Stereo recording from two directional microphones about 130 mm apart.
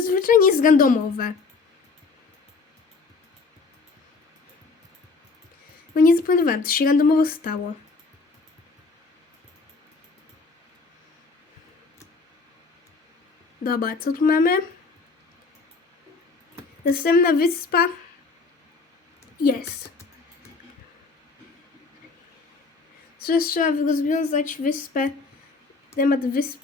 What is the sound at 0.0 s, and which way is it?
Speech, 90° left.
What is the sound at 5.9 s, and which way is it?
Speech, 90° left.